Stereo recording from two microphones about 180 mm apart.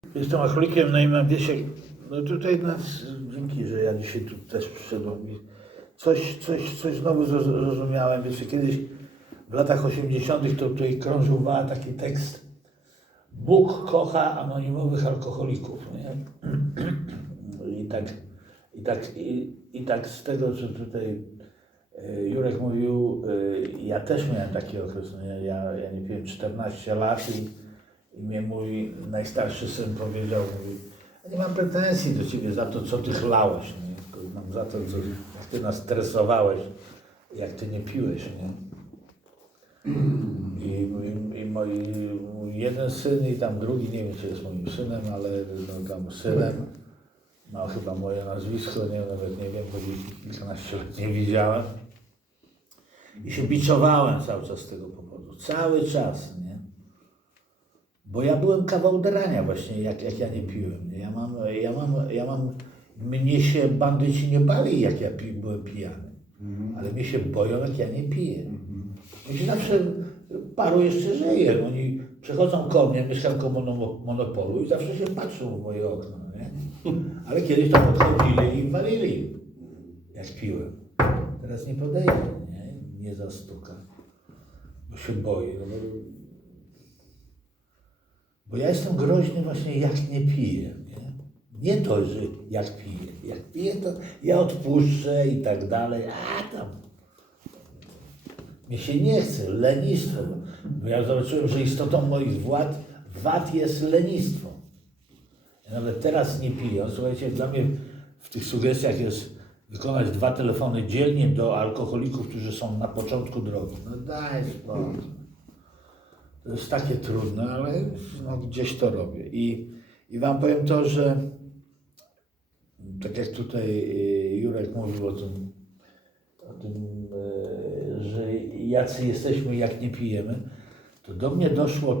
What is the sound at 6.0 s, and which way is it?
A man's voice, 30° right (ahead or behind).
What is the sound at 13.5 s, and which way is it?
A man's voice, 35° right (ahead or behind).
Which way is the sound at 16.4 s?
35° right (ahead or behind).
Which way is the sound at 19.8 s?
35° right (ahead or behind).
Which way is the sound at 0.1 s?
40° right (ahead or behind).